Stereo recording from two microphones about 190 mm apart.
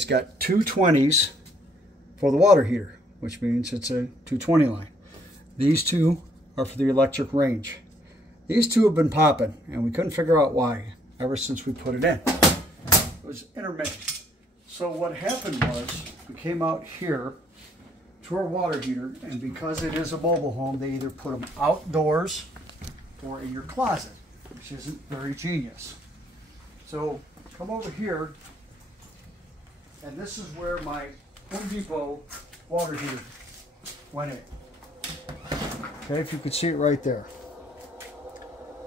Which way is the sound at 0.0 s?
60° right (ahead or behind).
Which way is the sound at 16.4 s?
15° right (ahead or behind).